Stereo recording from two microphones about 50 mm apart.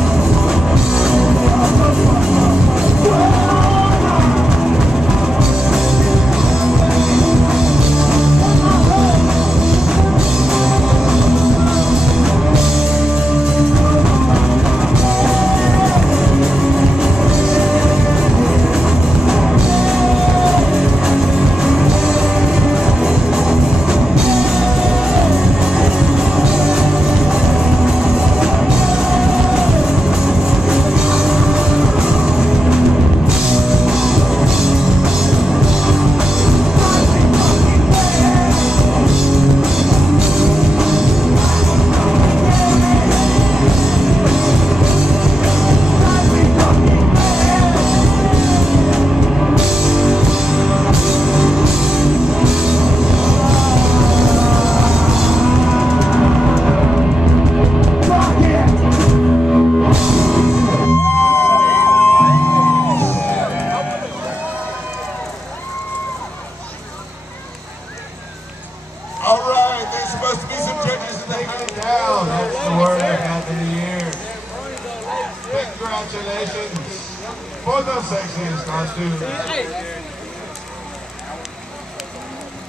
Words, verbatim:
Congratulations for the sexiest costume.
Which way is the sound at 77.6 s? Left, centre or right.
Centre.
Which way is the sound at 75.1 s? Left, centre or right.
Centre.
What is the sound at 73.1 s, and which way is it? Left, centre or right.
Run, centre.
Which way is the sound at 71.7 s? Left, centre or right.
Centre.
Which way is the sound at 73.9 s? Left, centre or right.
Centre.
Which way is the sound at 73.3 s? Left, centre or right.
Centre.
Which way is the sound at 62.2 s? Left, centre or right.
Left.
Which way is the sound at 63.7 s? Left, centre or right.
Right.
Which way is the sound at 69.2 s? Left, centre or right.
Left.